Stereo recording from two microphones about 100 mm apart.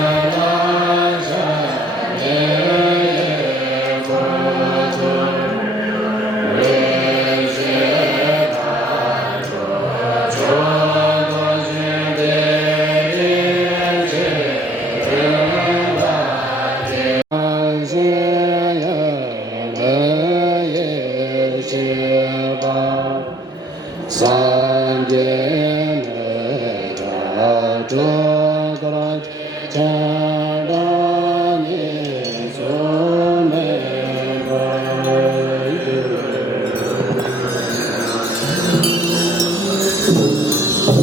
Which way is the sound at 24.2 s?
40° right (ahead or behind).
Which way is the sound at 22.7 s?
40° right (ahead or behind).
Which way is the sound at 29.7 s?
40° right (ahead or behind).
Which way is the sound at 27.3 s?
40° right (ahead or behind).